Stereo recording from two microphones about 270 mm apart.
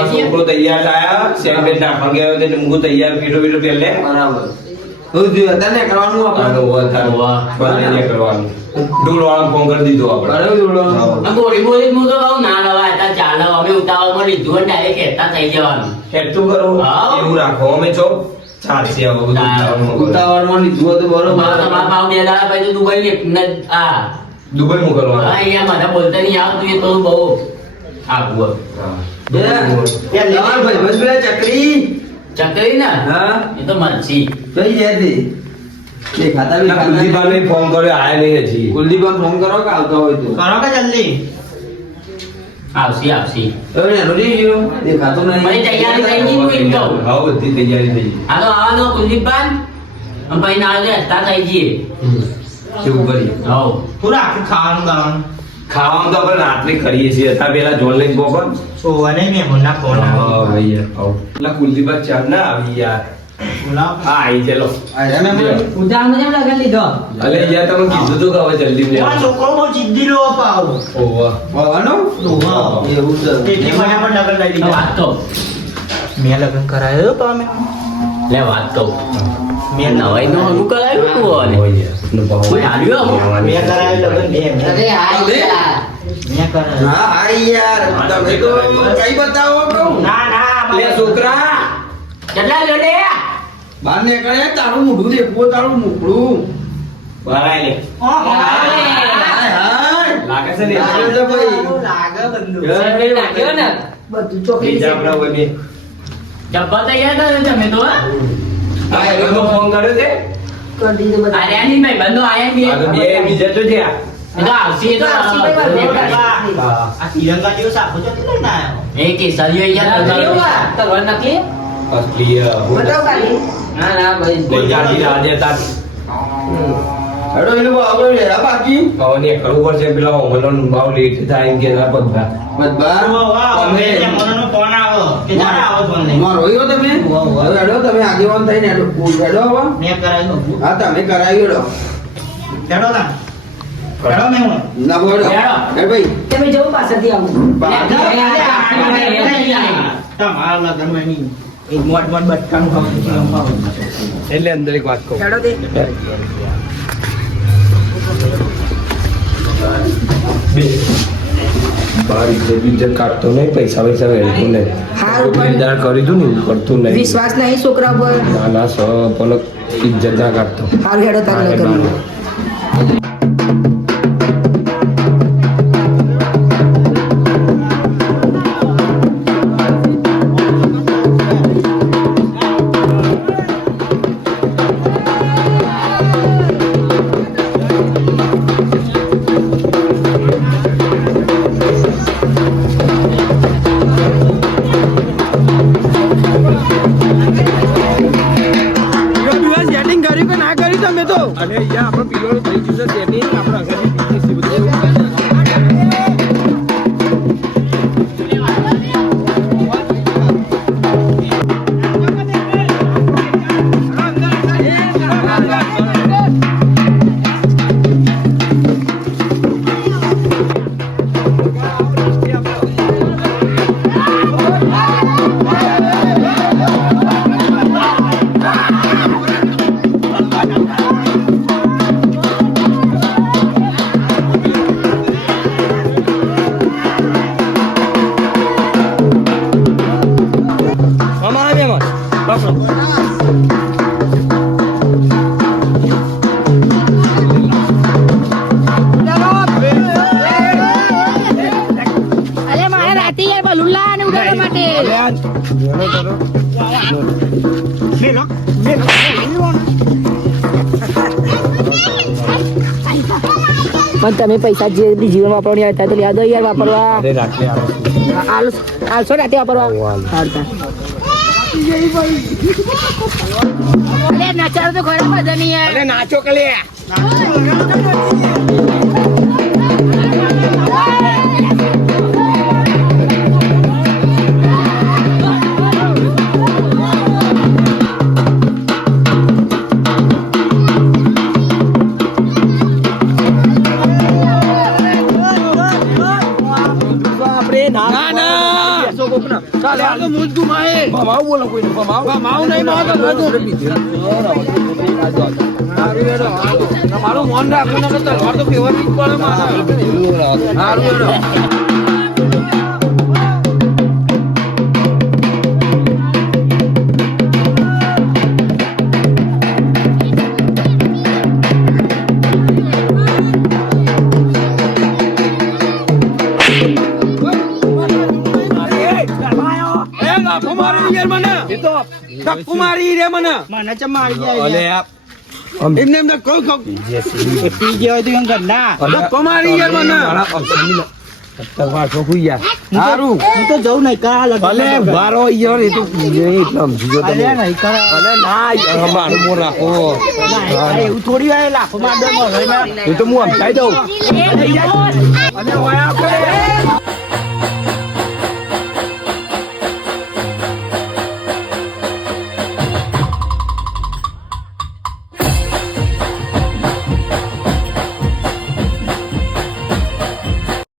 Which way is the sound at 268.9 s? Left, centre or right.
Right.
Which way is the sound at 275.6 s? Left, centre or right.
Right.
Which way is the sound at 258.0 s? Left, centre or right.
Left.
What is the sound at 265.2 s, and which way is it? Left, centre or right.
Speech, right.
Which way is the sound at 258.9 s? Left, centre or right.
Centre.